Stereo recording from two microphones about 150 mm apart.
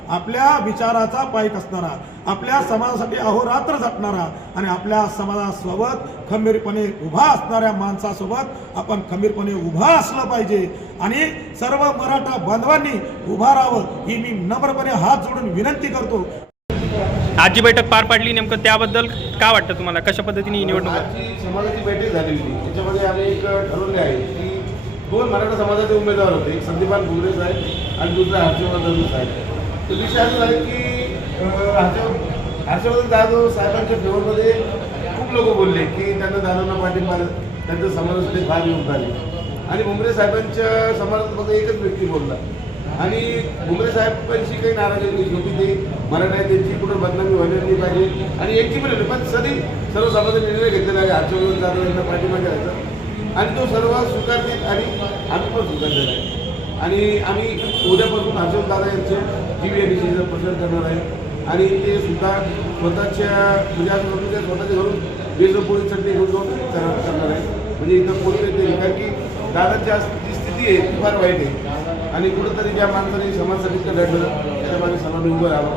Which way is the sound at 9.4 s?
45° left (ahead or behind).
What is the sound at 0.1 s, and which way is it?
A man's voice, 30° left (ahead or behind).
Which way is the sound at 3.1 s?
25° left (ahead or behind).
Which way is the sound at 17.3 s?
5° left (ahead or behind).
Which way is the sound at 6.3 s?
30° left (ahead or behind).